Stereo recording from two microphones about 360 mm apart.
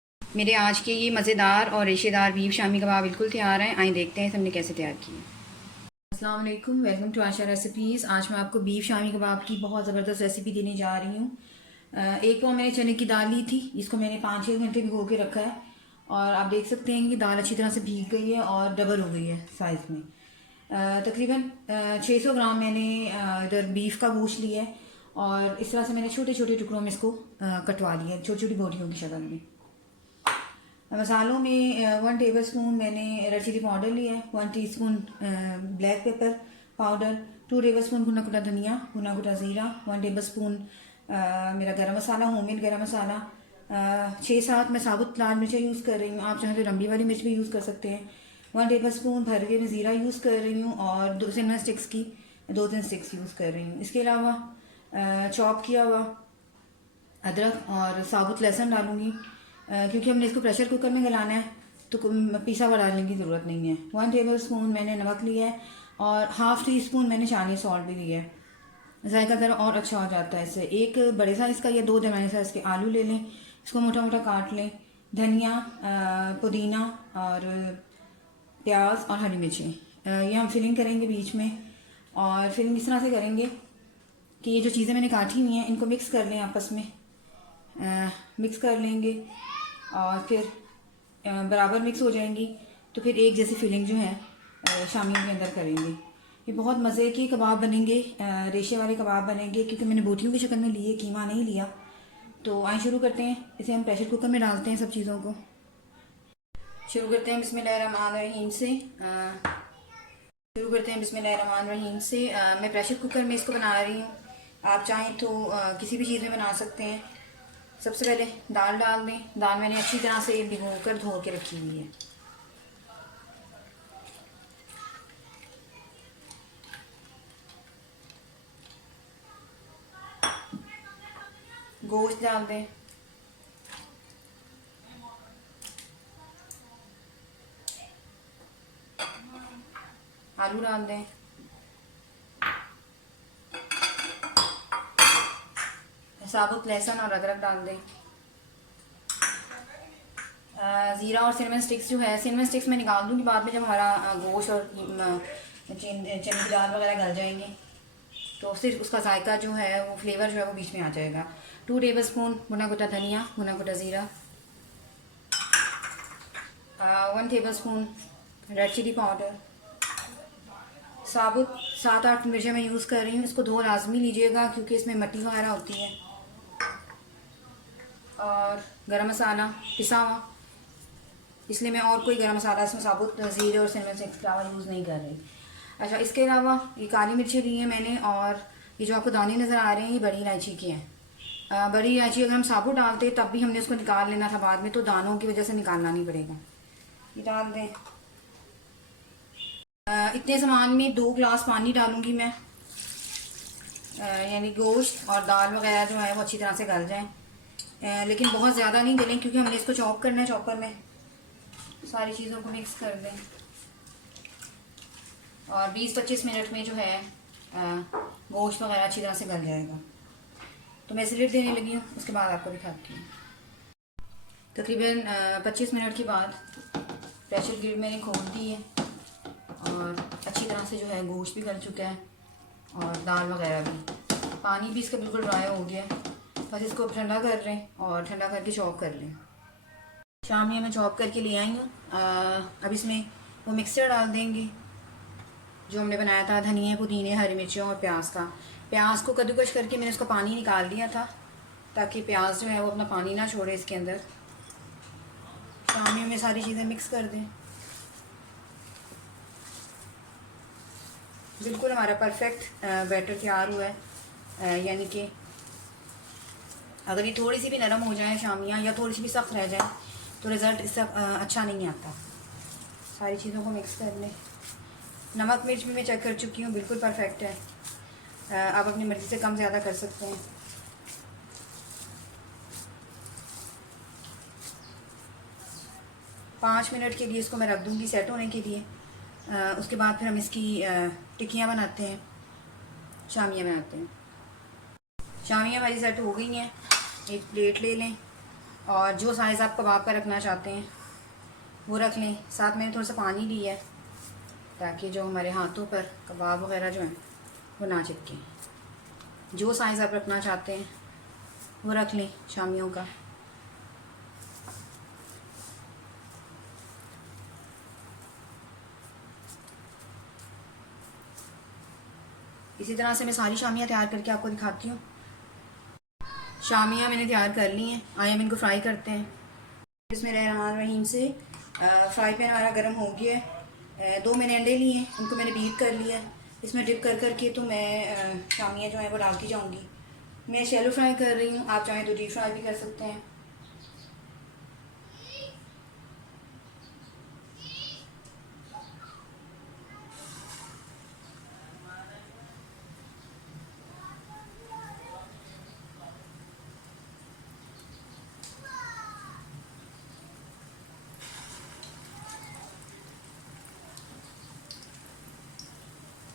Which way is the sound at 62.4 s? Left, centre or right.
Centre.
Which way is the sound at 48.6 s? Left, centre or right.
Centre.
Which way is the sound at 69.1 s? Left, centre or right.
Centre.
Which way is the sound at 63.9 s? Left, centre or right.
Centre.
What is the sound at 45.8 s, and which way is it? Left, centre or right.
A woman's voice, centre.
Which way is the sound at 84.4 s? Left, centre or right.
Centre.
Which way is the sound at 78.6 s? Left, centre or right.
Centre.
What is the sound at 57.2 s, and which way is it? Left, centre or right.
A woman's voice, centre.